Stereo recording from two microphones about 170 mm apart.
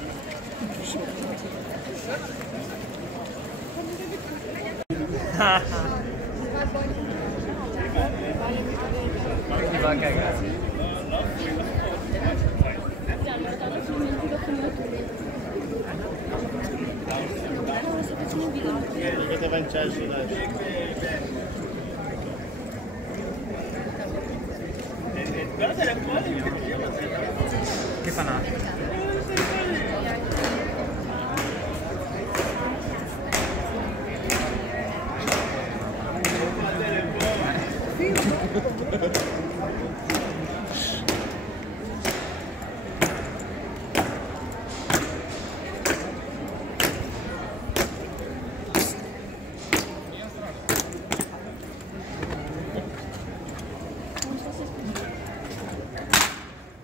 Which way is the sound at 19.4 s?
45° right (ahead or behind).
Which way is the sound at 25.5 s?
50° left (ahead or behind).